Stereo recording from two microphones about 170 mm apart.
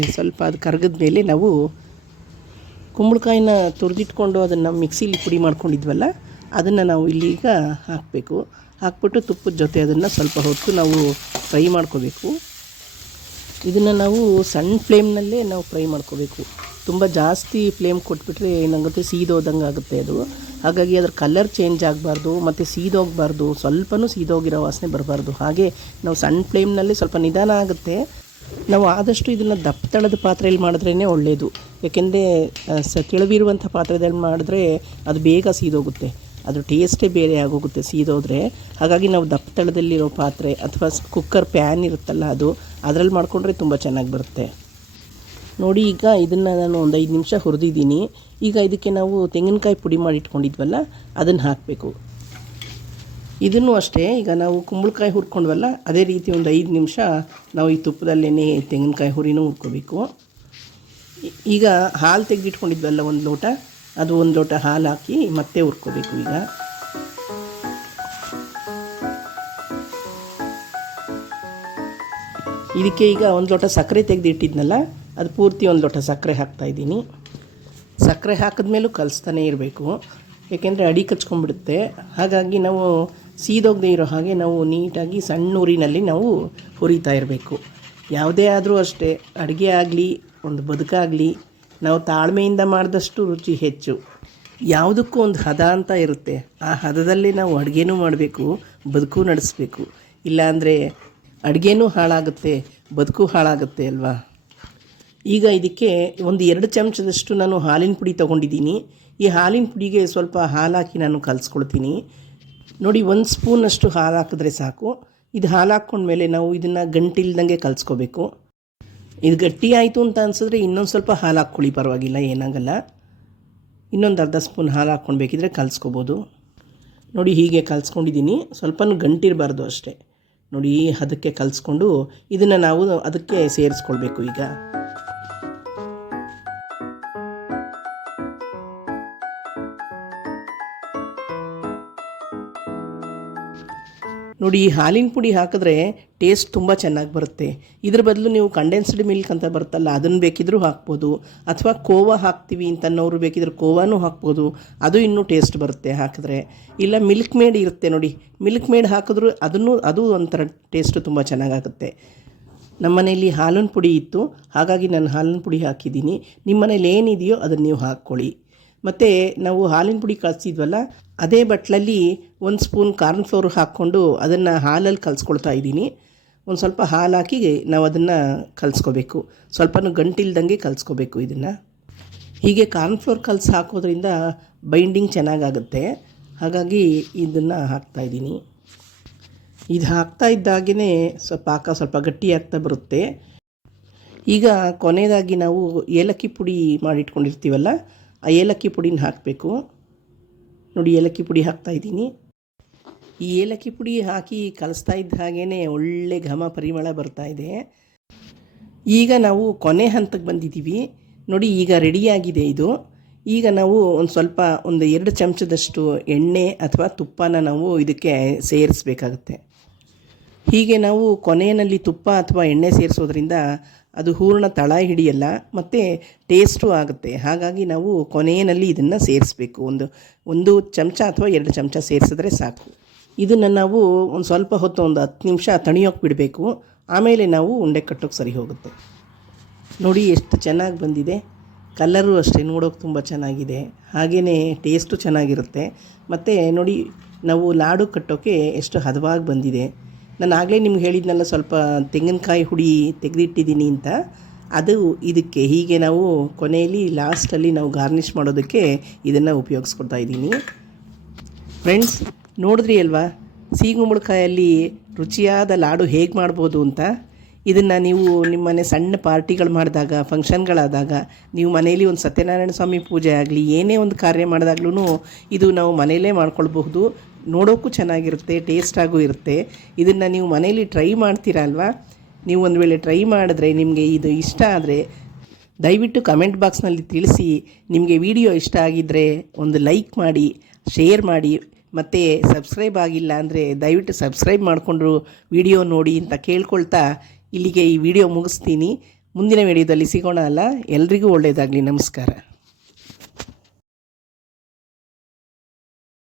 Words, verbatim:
ಸ್ವಲ್ಪ ಅದು ಕರಗಿದ ಮೇಲೆ ನಾವು ಕುಂಬಳಕಾಯಿನ ತುರಿದಿಟ್ಕೊಂಡು ಅದನ್ನು ಮಿಕ್ಸಿಲಿ ಪುಡಿ ಮಾಡ್ಕೊಂಡಿದ್ವಲ್ಲ ಅದನ್ನು ನಾವು ಇಲ್ಲಿಗ ಹಾಕಬೇಕು. ಹಾಕ್ಬಿಟ್ಟು ತುಪ್ಪದ ಜೊತೆ ಅದನ್ನು ಸ್ವಲ್ಪ ಹೊತ್ತು ನಾವು ಫ್ರೈ ಮಾಡ್ಕೋಬೇಕು. ಇದನ್ನು ನಾವು ಸಣ್ಣ ಫ್ಲೇಮ್ನಲ್ಲೇ ನಾವು ಫ್ರೈ ಮಾಡ್ಕೋಬೇಕು. ತುಂಬ ಜಾಸ್ತಿ ಫ್ಲೇಮ್ ಕೊಟ್ಬಿಟ್ರೆ ಏನಾಗುತ್ತೆ, ಸೀದೋದಂಗೆ ಆಗುತ್ತೆ ಅದು. ಹಾಗಾಗಿ ಅದರ ಕಲರ್ ಚೇಂಜ್ ಆಗಬಾರ್ದು ಮತ್ತು ಸೀದೋಗಬಾರ್ದು, ಸ್ವಲ್ಪನೂ ಸೀದೋಗಿರೋ ವಾಸನೆ ಬರಬಾರ್ದು. ಹಾಗೆ ನಾವು ಸಣ್ಣ ಫ್ಲೇಮ್ನಲ್ಲಿ ಸ್ವಲ್ಪ ನಿಧಾನ ಆಗುತ್ತೆ. ನಾವು ಆದಷ್ಟು ಇದನ್ನು ದಪ್ಪತಳದ ಪಾತ್ರೆಯಲ್ಲಿ ಮಾಡಿದ್ರೇ ಒಳ್ಳೆಯದು. ಏಕೆಂದರೆ ಸ ತಿಳವಿರುವಂಥ ಪಾತ್ರೆದಲ್ಲಿ ಮಾಡಿದ್ರೆ ಅದು ಬೇಗ ಸೀದೋಗುತ್ತೆ, ಅದ್ರ ಟೇಸ್ಟೇ ಬೇರೆ ಆಗೋಗುತ್ತೆ ಸೀದೋದ್ರೆ. ಹಾಗಾಗಿ ನಾವು ದಪ್ಪತಳದಲ್ಲಿರೋ ಪಾತ್ರೆ ಅಥವಾ ಕುಕ್ಕರ್ ಪ್ಯಾನ್ ಇರುತ್ತಲ್ಲ ಅದು ಅದರಲ್ಲಿ ಮಾಡಿಕೊಂಡ್ರೆ ತುಂಬ ಚೆನ್ನಾಗಿ ಬರುತ್ತೆ. ನೋಡಿ, ಈಗ ಇದನ್ನು ನಾನು ಒಂದು ಐದು ನಿಮಿಷ ಹುರಿದಿದ್ದೀನಿ. ಈಗ ಇದಕ್ಕೆ ನಾವು ತೆಂಗಿನಕಾಯಿ ಪುಡಿ ಮಾಡಿ ಇಟ್ಕೊಂಡಿದ್ವಲ್ಲ ಅದನ್ನು ಹಾಕಬೇಕು. ಇದನ್ನು ಅಷ್ಟೇ, ಈಗ ನಾವು ಕುಂಬಳಕಾಯಿ ಹುರ್ಕೊಂಡ್ವಲ್ಲ ಅದೇ ರೀತಿ ಒಂದು ಐದು ನಿಮಿಷ ನಾವು ಈ ತುಪ್ಪದಲ್ಲೇ ತೆಂಗಿನಕಾಯಿ ಹುರಿನೂ ಹುರ್ಕೋಬೇಕು. ಈಗ ಹಾಲು ತೆಗೆದಿಟ್ಕೊಂಡಿದ್ವಲ್ಲ ಒಂದು ಲೋಟ, ಅದು ಒಂದು ಲೋಟ ಹಾಲು ಹಾಕಿ ಮತ್ತೆ ಹುರ್ಕೋಬೇಕು. ಈಗ ಇದಕ್ಕೆ ಈಗ ಒಂದು ಲೋಟ ಸಕ್ಕರೆ ತೆಗೆದಿಟ್ಟಿದ್ನಲ್ಲ ಅದು ಪೂರ್ತಿ ಒಂದು ಲೋಟ ಸಕ್ಕರೆ ಹಾಕ್ತಾಯಿದ್ದೀನಿ. ಸಕ್ಕರೆ ಹಾಕಿದ್ಮೇಲೂ ಕಲಿಸ್ತಾನೆ ಇರಬೇಕು, ಏಕೆಂದರೆ ಅಡಿ ಕಚ್ಕೊಂಡ್ಬಿಡುತ್ತೆ. ಹಾಗಾಗಿ ನಾವು ಸೀದೋಗದೆ ಇರೋ ಹಾಗೆ ನಾವು ನೀಟಾಗಿ ಸಣ್ಣ ಊರಿನಲ್ಲಿ ನಾವು ಹುರಿತಾ ಇರಬೇಕು. ಯಾವುದೇ ಆದರೂ ಅಷ್ಟೇ, ಅಡುಗೆ ಆಗಲಿ ಒಂದು ಬದುಕಾಗಲಿ ನಾವು ತಾಳ್ಮೆಯಿಂದ ಮಾಡಿದಷ್ಟು ರುಚಿ ಹೆಚ್ಚು. ಯಾವುದಕ್ಕೂ ಒಂದು ಹದ ಅಂತ ಇರುತ್ತೆ, ಆ ಹದದಲ್ಲಿ ನಾವು ಅಡುಗೆನೂ ಮಾಡಬೇಕು, ಬದುಕು ನಡೆಸಬೇಕು. ಇಲ್ಲಾಂದರೆ ಅಡುಗೆನೂ ಹಾಳಾಗುತ್ತೆ, ಬದುಕು ಹಾಳಾಗುತ್ತೆ ಅಲ್ವಾ. ಈಗ ಇದಕ್ಕೆ ಒಂದು ಎರಡು ಚಮಚದಷ್ಟು ನಾನು ಹಾಲಿನ ಪುಡಿ ತೊಗೊಂಡಿದ್ದೀನಿ. ಈ ಹಾಲಿನ ಪುಡಿಗೆ ಸ್ವಲ್ಪ ಹಾಲು ಹಾಕಿ ನಾನು ಕಲಿಸ್ಕೊಳ್ತೀನಿ. ನೋಡಿ, ಒಂದು ಸ್ಪೂನಷ್ಟು ಹಾಲು ಹಾಕಿದ್ರೆ ಸಾಕು. ಇದು ಹಾಲು ಹಾಕ್ಕೊಂಡ್ಮೇಲೆ ನಾವು ಇದನ್ನು ಗಂಟಿಲ್ದಂಗೆ ಕಲಿಸ್ಕೋಬೇಕು. ಇದು ಗಟ್ಟಿ ಆಯಿತು ಅಂತ ಅನಿಸಿದ್ರೆ ಇನ್ನೊಂದು ಸ್ವಲ್ಪ ಹಾಲು ಹಾಕ್ಕೊಳ್ಳಿ, ಪರವಾಗಿಲ್ಲ, ಏನಾಗಲ್ಲ. ಇನ್ನೊಂದು ಅರ್ಧ ಸ್ಪೂನ್ ಹಾಲು ಹಾಕ್ಕೊಳ್ಬೇಕಿದ್ರೆ ಕಲಿಸ್ಕೋಬೋದು. ನೋಡಿ, ಹೀಗೆ ಕಲಿಸ್ಕೊಂಡಿದ್ದೀನಿ. ಸ್ವಲ್ಪನೂ ಗಂಟಿರಬಾರ್ದು ಅಷ್ಟೇ. ನೋಡಿ, ಅದಕ್ಕೆ ಕಲಿಸ್ಕೊಂಡು ಇದನ್ನು ನಾವು ಅದಕ್ಕೆ ಸೇರಿಸ್ಕೊಳ್ಬೇಕು. ಈಗ ನೋಡಿ, ಈ ಹಾಲಿನ ಪುಡಿ ಹಾಕಿದ್ರೆ ಟೇಸ್ಟ್ ತುಂಬ ಚೆನ್ನಾಗಿ ಬರುತ್ತೆ. ಇದ್ರ ಬದಲು ನೀವು ಕಂಡೆನ್ಸ್ಡ್ ಮಿಲ್ಕ್ ಅಂತ ಬರುತ್ತಲ್ಲ ಅದನ್ನು ಬೇಕಿದ್ರೂ ಹಾಕ್ಬೋದು, ಅಥವಾ ಕೋವಾ ಹಾಕ್ತೀವಿ ಅಂತನ್ನೋರು ಬೇಕಿದ್ರೆ ಕೋವಾನೂ ಹಾಕ್ಬೋದು, ಅದು ಇನ್ನೂ ಟೇಸ್ಟ್ ಬರುತ್ತೆ ಹಾಕಿದ್ರೆ. ಇಲ್ಲ ಮಿಲ್ಕ್ ಮೇಡ್ ಇರುತ್ತೆ ನೋಡಿ, ಮಿಲ್ಕ್ ಮೇಡ್ ಹಾಕಿದ್ರು ಅದನ್ನು ಅದು ಒಂಥರ ಟೇಸ್ಟು ತುಂಬ ಚೆನ್ನಾಗಾಗುತ್ತೆ. ನಮ್ಮ ಮನೆಯಲ್ಲಿ ಹಾಲಿನ ಪುಡಿ ಇತ್ತು, ಹಾಗಾಗಿ ನಾನು ಹಾಲಿನ ಪುಡಿ ಹಾಕಿದ್ದೀನಿ. ನಿಮ್ಮ ಮನೇಲಿ ಏನಿದೆಯೋ ಅದನ್ನು ನೀವು ಹಾಕ್ಕೊಳ್ಳಿ. ಮತ್ತು ನಾವು ಹಾಲಿನ ಪುಡಿ ಕಳಿಸಿದ್ವಲ್ಲ, ಅದೇ ಬಟ್ಲಲ್ಲಿ ಒಂದು ಸ್ಪೂನ್ ಕಾರ್ನ್ ಫ್ಲೋರ್ ಹಾಕ್ಕೊಂಡು ಅದನ್ನು ಹಾಲಲ್ಲಿ ಕಲಿಸ್ಕೊಳ್ತಾ ಇದ್ದೀನಿ. ಒಂದು ಸ್ವಲ್ಪ ಹಾಲು ಹಾಕಿ ನಾವು ಅದನ್ನು ಕಲಿಸ್ಕೋಬೇಕು. ಸ್ವಲ್ಪನೂ ಗಂಟಿಲ್ದಂಗೆ ಕಲಿಸ್ಕೋಬೇಕು. ಇದನ್ನು ಹೀಗೆ ಕಾರ್ನ್ ಫ್ಲೋರ್ ಕಲಸಿ ಹಾಕೋದ್ರಿಂದ ಬೈಂಡಿಂಗ್ ಚೆನ್ನಾಗಾಗುತ್ತೆ. ಹಾಗಾಗಿ ಇದನ್ನು ಹಾಕ್ತಾಯಿದ್ದೀನಿ. ಇದು ಹಾಕ್ತಾ ಇದ್ದಾಗೇ ಸ್ವಲ್ಪ ಪಾಕ ಸ್ವಲ್ಪ ಗಟ್ಟಿ ಆಗ್ತಾ ಬರುತ್ತೆ. ಈಗ ಕೊನೆಯದಾಗಿ ನಾವು ಏಲಕ್ಕಿ ಪುಡಿ ಮಾಡಿಟ್ಕೊಂಡಿರ್ತೀವಲ್ಲ, ಆ ಏಲಕ್ಕಿ ಪುಡಿನ ಹಾಕಬೇಕು. ನೋಡಿ, ಏಲಕ್ಕಿ ಪುಡಿ ಹಾಕ್ತಾಯಿದ್ದೀನಿ. ಈ ಏಲಕ್ಕಿ ಪುಡಿ ಹಾಕಿ ಕಲಿಸ್ತಾ ಇದ್ದ ಹಾಗೇ ಒಳ್ಳೆ ಘಮ ಪರಿಮಳ ಬರ್ತಾಯಿದೆ. ಈಗ ನಾವು ಕೊನೆ ಹಂತಕ್ಕೆ ಬಂದಿದ್ದೀವಿ. ನೋಡಿ, ಈಗ ರೆಡಿಯಾಗಿದೆ ಇದು. ಈಗ ನಾವು ಒಂದು ಸ್ವಲ್ಪ ಒಂದು ಎರಡು ಚಮಚದಷ್ಟು ಎಣ್ಣೆ ಅಥವಾ ತುಪ್ಪನ ನಾವು ಇದಕ್ಕೆ ಸೇರಿಸಬೇಕಾಗುತ್ತೆ. ಹೀಗೆ ನಾವು ಕೊನೆಯಲ್ಲಿ ತುಪ್ಪ ಅಥವಾ ಎಣ್ಣೆ ಸೇರಿಸೋದ್ರಿಂದ ಅದು ಹೂರಣ ತಳ ಹಿಡಿಯಲ್ಲ ಮತ್ತು ಟೇಸ್ಟು ಆಗುತ್ತೆ. ಹಾಗಾಗಿ ನಾವು ಕೊನೆಯಲ್ಲಿ ಇದನ್ನು ಸೇರಿಸಬೇಕು. ಒಂದು ಒಂದು ಚಮಚ ಅಥವಾ ಎರಡು ಚಮಚ ಸೇರಿಸಿದ್ರೆ ಸಾಕು. ಇದನ್ನು ನಾವು ಒಂದು ಸ್ವಲ್ಪ ಹೊತ್ತು ಒಂದು ಹತ್ತು ನಿಮಿಷ ತಣಿಯೋಕೆ ಬಿಡಬೇಕು. ಆಮೇಲೆ ನಾವು ಉಂಡೆ ಕಟ್ಟೋಕ್ಕೆ ಸರಿ ಹೋಗುತ್ತೆ. ನೋಡಿ ಎಷ್ಟು ಚೆನ್ನಾಗಿ ಬಂದಿದೆ. ಕಲರು ಅಷ್ಟೇ ನೋಡೋಕೆ ತುಂಬ ಚೆನ್ನಾಗಿದೆ. ಹಾಗೆಯೇ ಟೇಸ್ಟು ಚೆನ್ನಾಗಿರುತ್ತೆ. ಮತ್ತು ನೋಡಿ, ನಾವು ಲಾಡು ಕಟ್ಟೋಕ್ಕೆ ಎಷ್ಟು ಹದವಾಗಿ ಬಂದಿದೆ. ನಾನು ಆಗಲೇ ನಿಮ್ಗೆ ಹೇಳಿದ್ನಲ್ಲ, ಸ್ವಲ್ಪ ತೆಂಗಿನಕಾಯಿ ಹುಡಿ ತೆಗೆದಿಟ್ಟಿದ್ದೀನಿ ಅಂತ. ಅದು ಇದಕ್ಕೆ ಹೀಗೆ ನಾವು ಕೊನೆಯಲ್ಲಿ ಲಾಸ್ಟಲ್ಲಿ ನಾವು ಗಾರ್ನಿಷ್ ಮಾಡೋದಕ್ಕೆ ಇದನ್ನು ಉಪಯೋಗಿಸ್ಕೊಳ್ತಾ ಇದ್ದೀನಿ. ಫ್ರೆಂಡ್ಸ್, ನೋಡಿದ್ರಿ ಅಲ್ವಾ ಸಿಹಿಗುಂಬಳಕಾಯಲ್ಲಿ ರುಚಿಯಾದ ಲಾಡು ಹೇಗೆ ಮಾಡ್ಬೋದು ಅಂತ. ಇದನ್ನು ನೀವು ನಿಮ್ಮ ಮನೆ ಸಣ್ಣ ಪಾರ್ಟಿಗಳು ಮಾಡಿದಾಗ, ಫಂಕ್ಷನ್ಗಳಾದಾಗ, ನೀವು ಮನೆಯಲ್ಲಿ ಒಂದು ಸತ್ಯನಾರಾಯಣ ಸ್ವಾಮಿ ಪೂಜೆ ಆಗಲಿ, ಏನೇ ಒಂದು ಕಾರ್ಯ ಮಾಡಿದಾಗ್ಲೂ ಇದು ನಾವು ಮನೆಯಲ್ಲೇ ಮಾಡ್ಕೊಳ್ಬಹುದು. ನೋಡೋಕ್ಕೂ ಚೆನ್ನಾಗಿರುತ್ತೆ, ಟೇಸ್ಟಾಗೂ ಇರುತ್ತೆ. ಇದನ್ನು ನೀವು ಮನೇಲಿ ಟ್ರೈ ಮಾಡ್ತೀರಾ ಅಲ್ವಾ? ನೀವು ಒಂದು ವೇಳೆ ಟ್ರೈ ಮಾಡಿದ್ರೆ ನಿಮಗೆ ಇದು ಇಷ್ಟ ಆದರೆ ದಯವಿಟ್ಟು ಕಮೆಂಟ್ ಬಾಕ್ಸ್ನಲ್ಲಿ ತಿಳಿಸಿ. ನಿಮಗೆ ವಿಡಿಯೋ ಇಷ್ಟ ಆಗಿದ್ದರೆ ಒಂದು ಲೈಕ್ ಮಾಡಿ, ಶೇರ್ ಮಾಡಿ, ಮತ್ತು ಸಬ್ಸ್ಕ್ರೈಬ್ ಆಗಿಲ್ಲ ಅಂದರೆ ದಯವಿಟ್ಟು ಸಬ್ಸ್ಕ್ರೈಬ್ ಮಾಡಿಕೊಂಡ್ರು ವಿಡಿಯೋ ನೋಡಿ ಅಂತ ಕೇಳ್ಕೊಳ್ತಾ ಇಲ್ಲಿಗೆ ಈ ವಿಡಿಯೋ ಮುಗಿಸ್ತೀನಿ. ಮುಂದಿನ ವಿಡಿಯೋದಲ್ಲಿ ಸಿಗೋಣ ಅಲ್ಲ. ಎಲ್ರಿಗೂ ಒಳ್ಳೆಯದಾಗಲಿ. ನಮಸ್ಕಾರ.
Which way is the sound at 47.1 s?
30° right (ahead or behind).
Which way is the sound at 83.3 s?
45° right (ahead or behind).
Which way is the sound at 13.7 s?
35° right (ahead or behind).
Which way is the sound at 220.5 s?
55° right (ahead or behind).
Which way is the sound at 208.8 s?
60° right (ahead or behind).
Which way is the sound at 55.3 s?
40° right (ahead or behind).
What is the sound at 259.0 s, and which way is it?
Speech, 55° right (ahead or behind).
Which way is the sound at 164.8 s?
45° right (ahead or behind).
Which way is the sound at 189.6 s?
50° right (ahead or behind).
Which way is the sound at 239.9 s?
55° right (ahead or behind).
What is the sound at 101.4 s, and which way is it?
Speech, 55° right (ahead or behind).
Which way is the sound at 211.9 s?
60° right (ahead or behind).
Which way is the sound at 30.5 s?
35° right (ahead or behind).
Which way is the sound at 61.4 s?
50° right (ahead or behind).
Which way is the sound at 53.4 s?
45° right (ahead or behind).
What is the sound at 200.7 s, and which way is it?
A woman's voice, 50° right (ahead or behind).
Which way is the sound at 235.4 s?
50° right (ahead or behind).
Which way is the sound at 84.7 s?
40° right (ahead or behind).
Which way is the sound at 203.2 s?
55° right (ahead or behind).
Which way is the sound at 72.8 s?
45° right (ahead or behind).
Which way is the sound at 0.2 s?
50° right (ahead or behind).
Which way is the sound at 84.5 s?
25° right (ahead or behind).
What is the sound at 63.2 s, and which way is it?
Speech, 50° right (ahead or behind).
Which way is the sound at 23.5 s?
40° right (ahead or behind).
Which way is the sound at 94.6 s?
55° right (ahead or behind).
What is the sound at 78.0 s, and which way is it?
Speech, 50° right (ahead or behind).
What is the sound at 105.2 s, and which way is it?
Speech, 40° right (ahead or behind).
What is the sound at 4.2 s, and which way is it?
Speech, 35° right (ahead or behind).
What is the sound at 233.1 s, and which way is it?
A man's voice, 45° right (ahead or behind).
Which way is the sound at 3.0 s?
45° right (ahead or behind).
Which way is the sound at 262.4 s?
60° right (ahead or behind).